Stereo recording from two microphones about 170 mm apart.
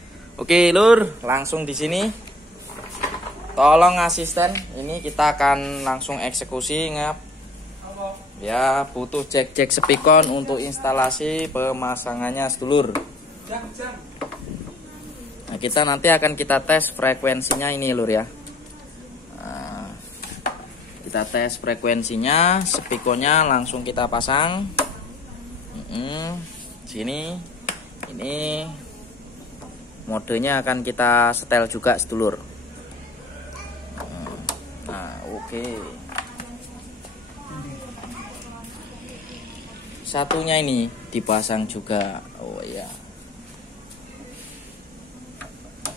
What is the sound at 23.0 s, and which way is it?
Speech, 40° left (ahead or behind).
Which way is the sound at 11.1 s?
5° left (ahead or behind).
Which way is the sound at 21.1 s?
65° left (ahead or behind).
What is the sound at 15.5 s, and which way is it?
Speech, 30° left (ahead or behind).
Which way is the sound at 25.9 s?
30° left (ahead or behind).